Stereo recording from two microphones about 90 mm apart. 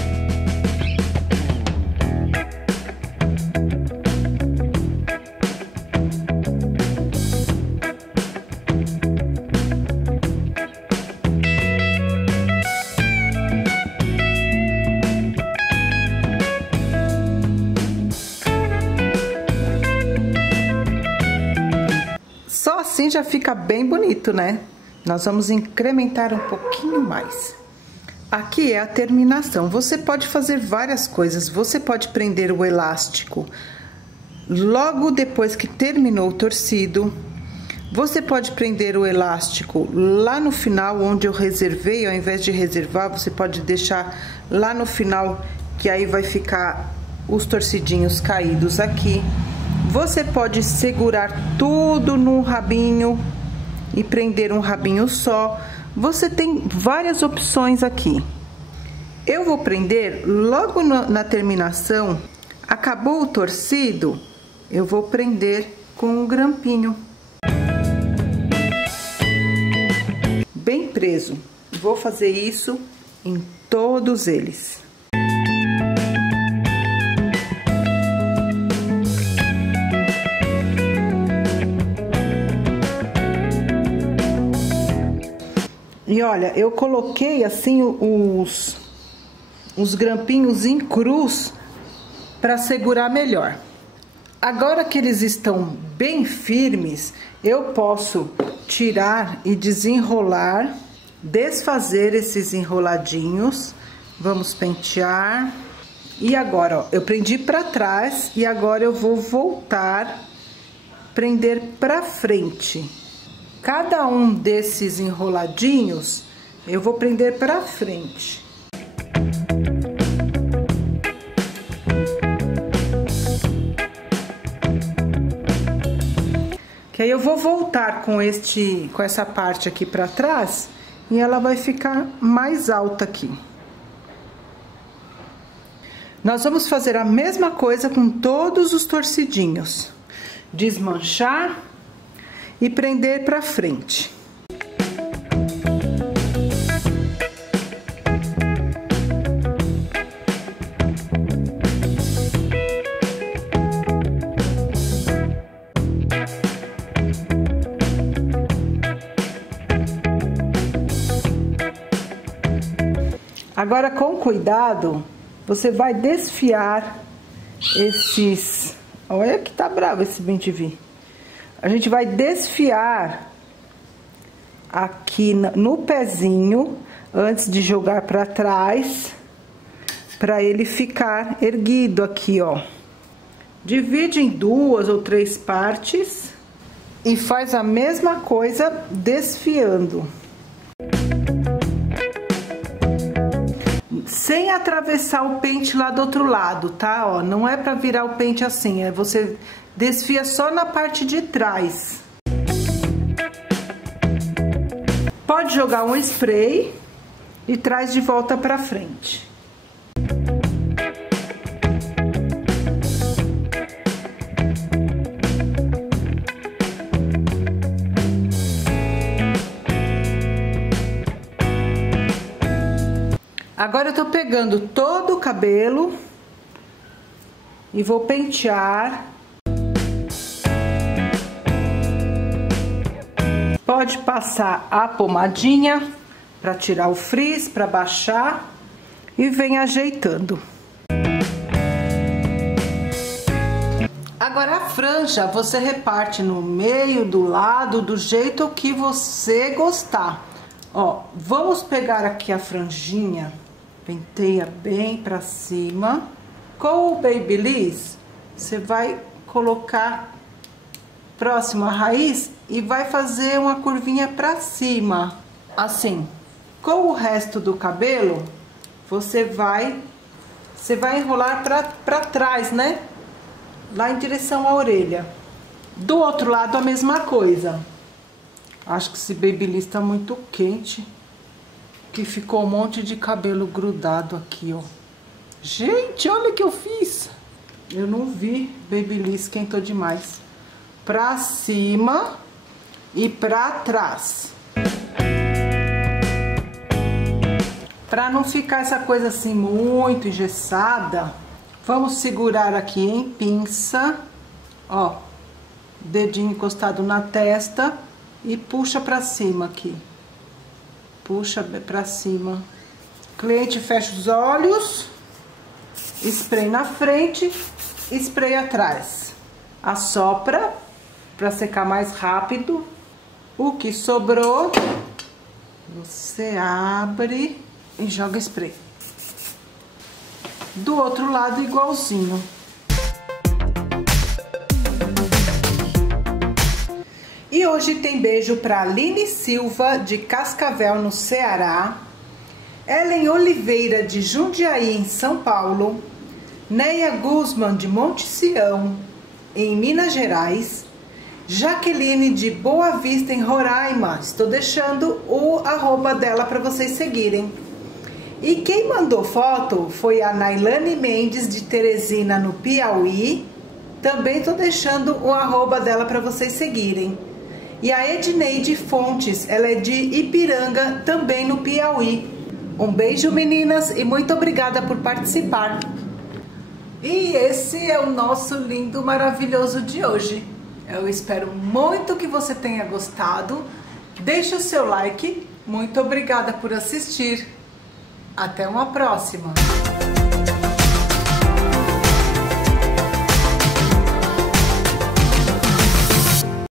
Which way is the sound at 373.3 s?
40° right (ahead or behind).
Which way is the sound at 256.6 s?
30° right (ahead or behind).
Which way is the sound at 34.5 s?
40° right (ahead or behind).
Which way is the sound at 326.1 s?
35° right (ahead or behind).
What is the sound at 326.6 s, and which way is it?
A woman's voice, 40° right (ahead or behind).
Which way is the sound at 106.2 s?
25° right (ahead or behind).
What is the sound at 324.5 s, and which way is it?
Speech, 10° left (ahead or behind).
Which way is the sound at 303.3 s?
35° right (ahead or behind).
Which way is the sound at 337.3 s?
35° right (ahead or behind).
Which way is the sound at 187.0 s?
40° right (ahead or behind).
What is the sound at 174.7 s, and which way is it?
A woman's voice, 30° right (ahead or behind).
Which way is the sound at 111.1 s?
35° right (ahead or behind).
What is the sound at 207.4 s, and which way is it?
A woman's voice, 40° right (ahead or behind).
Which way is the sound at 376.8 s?
35° right (ahead or behind).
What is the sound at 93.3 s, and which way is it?
A woman's voice, 50° right (ahead or behind).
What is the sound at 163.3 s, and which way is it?
A woman's voice, 25° right (ahead or behind).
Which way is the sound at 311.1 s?
40° right (ahead or behind).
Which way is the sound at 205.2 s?
25° right (ahead or behind).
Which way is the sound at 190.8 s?
Centre (ahead or behind).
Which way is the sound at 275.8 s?
50° right (ahead or behind).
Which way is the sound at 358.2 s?
35° right (ahead or behind).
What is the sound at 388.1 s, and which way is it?
A woman's voice, 40° right (ahead or behind).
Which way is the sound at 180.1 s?
30° right (ahead or behind).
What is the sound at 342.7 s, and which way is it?
A woman's voice, 35° right (ahead or behind).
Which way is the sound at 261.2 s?
35° right (ahead or behind).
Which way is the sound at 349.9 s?
40° right (ahead or behind).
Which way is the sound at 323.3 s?
35° right (ahead or behind).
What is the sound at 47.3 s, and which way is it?
A woman's voice, 35° right (ahead or behind).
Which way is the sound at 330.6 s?
45° right (ahead or behind).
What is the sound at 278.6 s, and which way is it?
A woman's voice, 45° right (ahead or behind).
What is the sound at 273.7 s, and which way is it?
A woman's voice, 35° right (ahead or behind).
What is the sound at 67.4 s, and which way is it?
Music, centre (ahead or behind).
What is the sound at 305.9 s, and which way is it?
Speech, 40° right (ahead or behind).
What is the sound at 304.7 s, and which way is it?
Speech, 50° right (ahead or behind).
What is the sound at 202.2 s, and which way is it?
Music, centre (ahead or behind).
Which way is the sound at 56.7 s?
20° right (ahead or behind).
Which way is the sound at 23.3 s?
40° right (ahead or behind).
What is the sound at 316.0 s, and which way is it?
A woman's voice, 35° right (ahead or behind).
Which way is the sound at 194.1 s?
30° right (ahead or behind).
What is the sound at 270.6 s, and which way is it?
A woman's voice, 35° right (ahead or behind).